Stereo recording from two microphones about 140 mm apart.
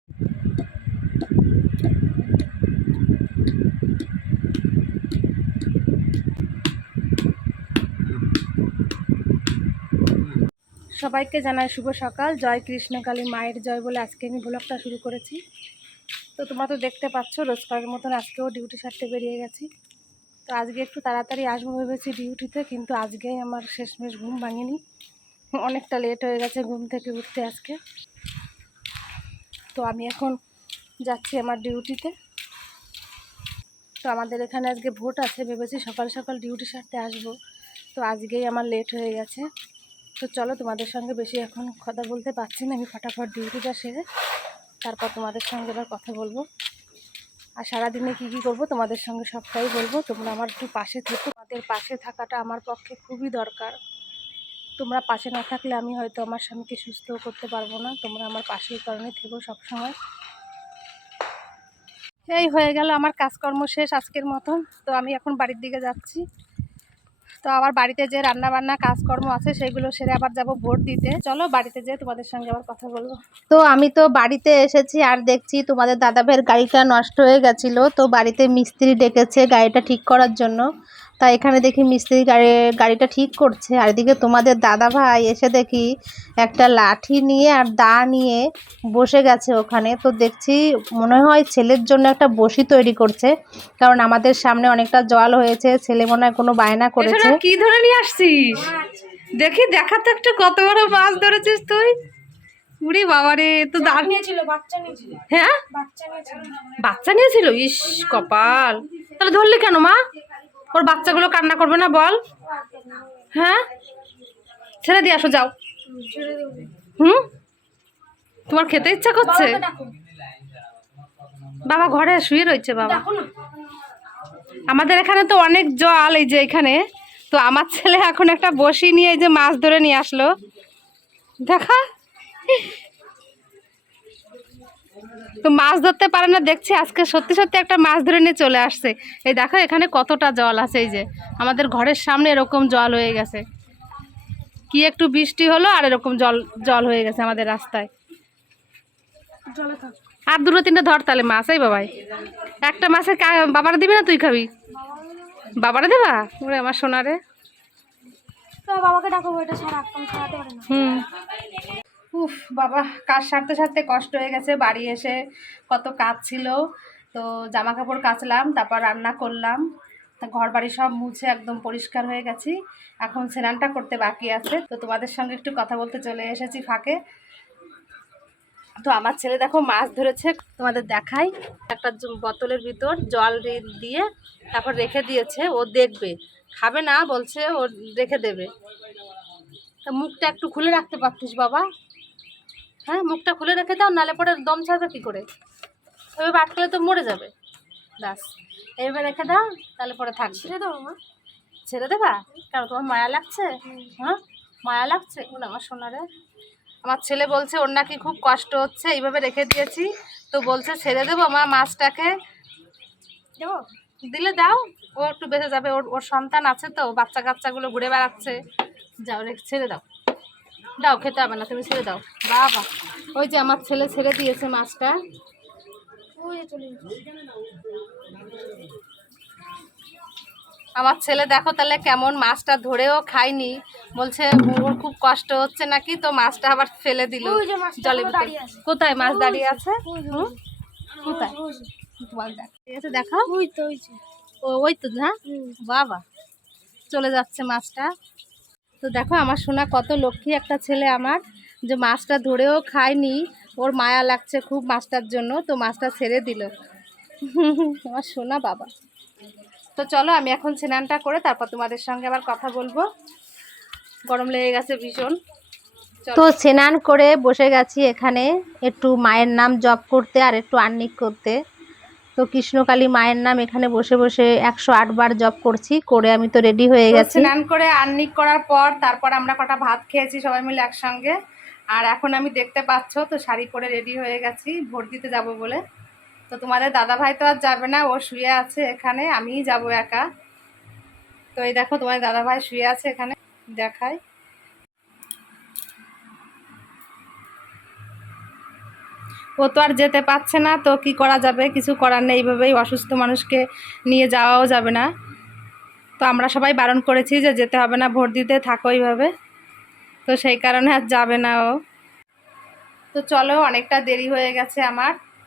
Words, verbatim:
সবাইকে জানাই শুভ সকাল। জয় কৃষ্ণকালী মায়ের জয় বলে আজকে আমি ব্লগটা শুরু করেছি। তো তোমরা তো দেখতে পাচ্ছ রোজকার মতন আজকেও ডিউটি সারতে বেরিয়ে গেছি। তো আজকে একটু তাড়াতাড়ি আসবো ভেবেছি ডিউটিতে, কিন্তু আজকে আমার শেষমেশ ঘুম ভাঙেনি, অনেকটা লেট হয়ে গেছে ঘুম থেকে উঠতে আজকে। তো আমি এখন যাচ্ছি আমার ডিউটিতে। তো আমাদের এখানে আজকে ভোট আছে, ভেবেছি সকাল সকাল ডিউটি সারতে আসবো, তো আজকেই আমার লেট হয়ে গেছে। তো চলো তোমাদের সঙ্গে বেশি এখন কথা বলতে পারছি না, আমি ফটাফট ডিউটিটা সেরে তারপর তোমাদের সঙ্গে এবার কথা বলবো। আর সারাদিনে কী কী করবো তোমাদের সঙ্গে সবটাই বলবো। তোমরা আমার একটু পাশে থেকো, তোমাদের পাশে থাকাটা আমার পক্ষে খুবই দরকার। তোমরা পাশে না থাকলে আমি হয়তো আমার স্বামীকে সুস্থ করতে পারবো না। তোমরা আমার পাশের কারণে থেকো সবসময়। এই হয়ে গেল আমার কাজকর্ম শেষ আজকের মতন। তো আমি এখন বাড়ির দিকে যাচ্ছি। তো আবার বাড়িতে যে রান্না বান্না কাজকর্ম আছে সেগুলো সেরে আবার যাব ভোট দিতে। চলো বাড়িতে যেয়ে তোমাদের সঙ্গে আবার কথা বলবো। তো আমি তো বাড়িতে এসেছি আর দেখছি তোমাদের দাদা ভাইয়ের গাড়িটা নষ্ট হয়ে গেছিল। তো বাড়িতে মিস্ত্রি ডেকেছে গাড়িটা ঠিক করার জন্য। তা এখানে দেখি মিস্ত্রি গাড়ি গাড়িটা ঠিক করছে, আর এদিকে তোমাদের দাদা ভাই এসে দেখি একটা লাঠি নিয়ে আর দা নিয়ে বসে গেছে ওখানে। তো দেখছি মনে হয় ছেলের জন্য একটা বসি তৈরি করছে, কারণ আমাদের সামনে অনেকটা জল হয়েছে, ছেলে মনে হয় কোনো বায়না করেছে। কি ধরে নিয়ে আসছিস দেখি, দেখা তো একটু কত বড় মাছ ধরেছিস তুই। উড়ি বাবারে, তো দাঁড়িয়ে ছিল বাচ্চা নিয়েছিল। হ্যাঁ বাচ্চা নিয়েছিল, ইস কপাল। তাহলে ধরলি কেন মা? ওর বাচ্চাগুলো কান্না করবে না বল? হ্যাঁ ছেড়ে দিয়ে আসো, যাও। হুম তোমার খেতে ইচ্ছা করছে? বাবা ঘরে শুয়ে রয়েছে বাবা। আমাদের এখানে তো অনেক জল, এই যে এখানে। তো আমার ছেলে এখন একটা বসি নিয়ে এই যে মাছ ধরে নিয়ে আসলো, দেখা। তো মাছ ধরতে পারে না দেখছি, আজকে সত্যি সত্যি একটা মাছ ধরে নিয়ে চলে আসছে। এই দেখো এখানে কতটা জল আছে, এই যে আমাদের ঘরের সামনে এরকম জল হয়ে গেছে। কি একটু বৃষ্টি হলো আর এরকম জল জল হয়ে গেছে আমাদের রাস্তায়। আর দুটো তিনটে ধর তাহলে মাছ। এই বাবাই একটা মাছের বাবারা দিবি না তুই খাবি? বাবারা দেবা? ওরে আমার সোনারে। বাবাকে ডাকো, এটা ছাড়া একদম খাওয়াতে পারে না। হুম উফ বাবা, কাজ সারতে সারতে কষ্ট হয়ে গেছে। বাড়ি এসে কত কাজ ছিল, তো জামা কাপড় কাচলাম, তারপর রান্না করলাম, ঘর বাড়ি সব মুছে একদম পরিষ্কার হয়ে গেছি। এখন স্নানটা করতে বাকি আছে, তো তোমাদের সঙ্গে একটু কথা বলতে চলে এসেছি ফাঁকে। তো আমার ছেলে দেখো মাছ ধরেছে, তোমাদের দেখাই। একটা বোতলের ভিতর জল দিয়ে তারপর রেখে দিয়েছে, ও দেখবে, খাবে না বলছে, ও রেখে দেবে। তা মুখটা একটু খুলে রাখতে পারতিস বাবা, হ্যাঁ মুখটা খুলে রেখে দাও, নালে পরে দম ছাড়বে কী করে, ওইভাবে আটকালে তো মরে যাবে। ব্যাস এইভাবে রেখে দাও, তাহলে পরে থাকবে। ছেড়ে দেবো মা? ছেড়ে দেবা কেন, তোমার মায়া লাগছে? হ্যাঁ মায়া লাগছে আমার সোনারে। আমার ছেলে বলছে ওর নাকি খুব কষ্ট হচ্ছে, এইভাবে রেখে দিয়েছি, তো বলছে ছেড়ে দেবো মা মাছটাকে। দেবো? দিলে দাও, ও একটু বেঁচে যাবে, ওর ওর সন্তান আছে তো, বাচ্চা কাচ্চাগুলো ঘুরে বেড়াচ্ছে। যাও রেখে ছেড়ে দাও, দাও খেতে হবে না, তুমি ছেড়ে দাও। বাবা ওই যে আমার ছেলে ছেড়ে দিয়েছে মাছটা। আমার ছেলে দেখো তাহলে কেমন, মাছটা ধরেও খায়নি, বলছে ওর খুব কষ্ট হচ্ছে নাকি, তো মাছটা আবার ফেলে দিল জলের ভিতরে। কোথায় মাছ দাঁড়িয়ে আছে? কোথায় দেখো, ও ওই তো হ্যাঁ বাবা চলে যাচ্ছে মাছটা। তো দেখো আমার সোনা কত লক্ষ্মী একটা ছেলে আমার, যে মাছটা ধরেও খায়নি, ওর মায়া লাগছে খুব মাছটার জন্য, তো মাছটা ছেড়ে দিল। আমার সোনা বাবা। তো চলো আমি এখন স্নানটা করে তারপর তোমাদের সঙ্গে আবার কথা বলবো, গরম লেগে গেছে ভীষণ। তো স্নান করে বসে গেছি এখানে একটু মায়ের নাম জপ করতে আর একটু আহ্নিক করতে। তো কৃষ্ণকালী মায়ের নাম এখানে বসে বসে একশো আট বার জপ করছি, করে আমি তো রেডি হয়ে গেছি। স্নান করে আহ্নিক করার পর তারপর আমরা কটা ভাত খেয়েছি সবাই মিলে একসঙ্গে। আর এখন আমি দেখতে পাচ্ছ তো শাড়ি পরে রেডি হয়ে গেছি ভোট দিতে যাব বলে। তো তোমাদের দাদা ভাই তো আর যাবে না, ও শুয়ে আছে এখানে, আমিই যাব একা। তো এই দেখো তোমাদের দাদা ভাই শুয়ে আছে এখানে, দেখাই। ও তো আর যেতে পারছে না, তো কি করা যাবে, কিছু করার নেই, এইভাবেই অসুস্থ মানুষকে নিয়ে যাওয়াও যাবে না। তো আমরা সবাই বারণ করেছি যে যেতে হবে না, ভোট দিতে থাকো এইভাবে, তো সেই কারণে আর যাবে না ও। তো চলো অনেকটা দেরি হয়ে গেছে আমার,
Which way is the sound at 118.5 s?
5° right (ahead or behind).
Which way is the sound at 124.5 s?
10° right (ahead or behind).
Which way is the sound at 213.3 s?
Centre (ahead or behind).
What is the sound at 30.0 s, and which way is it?
Speech, centre (ahead or behind).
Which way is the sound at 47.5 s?
5° right (ahead or behind).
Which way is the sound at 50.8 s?
10° right (ahead or behind).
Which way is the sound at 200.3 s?
10° right (ahead or behind).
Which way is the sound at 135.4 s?
5° right (ahead or behind).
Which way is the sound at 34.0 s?
5° right (ahead or behind).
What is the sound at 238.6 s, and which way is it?
A woman's voice, centre (ahead or behind).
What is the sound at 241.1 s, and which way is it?
A woman's voice, 15° left (ahead or behind).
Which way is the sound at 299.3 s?
10° right (ahead or behind).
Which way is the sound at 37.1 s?
Centre (ahead or behind).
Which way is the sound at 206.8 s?
Centre (ahead or behind).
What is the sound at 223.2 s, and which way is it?
Speech, 40° left (ahead or behind).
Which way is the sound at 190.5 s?
10° left (ahead or behind).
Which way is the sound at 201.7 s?
5° left (ahead or behind).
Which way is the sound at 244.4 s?
5° left (ahead or behind).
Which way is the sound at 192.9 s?
Centre (ahead or behind).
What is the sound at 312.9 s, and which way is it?
Speech, 10° right (ahead or behind).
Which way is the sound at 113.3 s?
10° right (ahead or behind).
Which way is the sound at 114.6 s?
10° right (ahead or behind).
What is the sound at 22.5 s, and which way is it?
Speech, 10° right (ahead or behind).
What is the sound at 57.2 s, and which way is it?
Speech, centre (ahead or behind).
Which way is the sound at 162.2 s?
10° right (ahead or behind).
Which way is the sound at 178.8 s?
15° right (ahead or behind).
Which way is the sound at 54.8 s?
15° right (ahead or behind).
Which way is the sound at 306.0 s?
10° right (ahead or behind).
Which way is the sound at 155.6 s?
10° right (ahead or behind).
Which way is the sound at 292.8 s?
15° right (ahead or behind).